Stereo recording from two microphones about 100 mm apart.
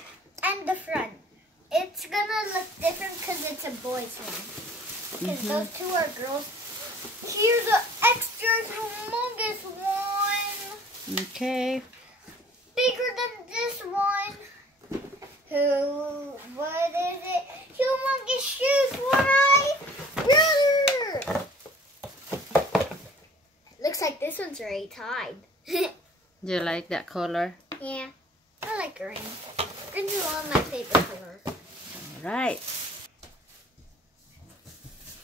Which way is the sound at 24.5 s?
5° left (ahead or behind).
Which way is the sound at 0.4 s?
15° right (ahead or behind).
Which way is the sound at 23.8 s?
35° left (ahead or behind).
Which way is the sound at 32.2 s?
10° left (ahead or behind).